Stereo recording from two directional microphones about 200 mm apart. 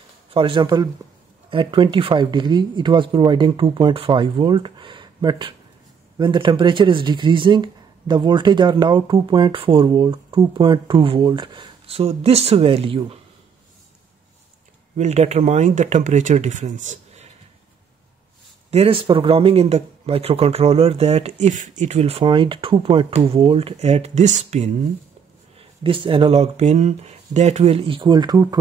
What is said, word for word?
For example, at twenty-five degree it was providing two point five volt, but when the temperature is decreasing, the voltage are now two point four volt, two point two volt. So this value will determine the temperature difference. There is programming in the microcontroller that if it will find two point two volt at this pin, this analog pin, that will equal to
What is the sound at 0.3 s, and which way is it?
Speech, 25° right (ahead or behind).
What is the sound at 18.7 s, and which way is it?
Speech, 30° right (ahead or behind).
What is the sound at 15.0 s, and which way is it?
Speech, 35° right (ahead or behind).